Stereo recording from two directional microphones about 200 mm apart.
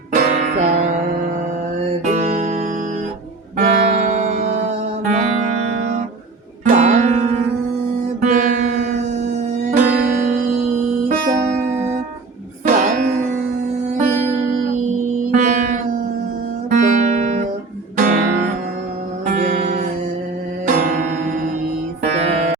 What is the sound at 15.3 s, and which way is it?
Music, 40° right (ahead or behind).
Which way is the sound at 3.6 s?
40° right (ahead or behind).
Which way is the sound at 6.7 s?
35° right (ahead or behind).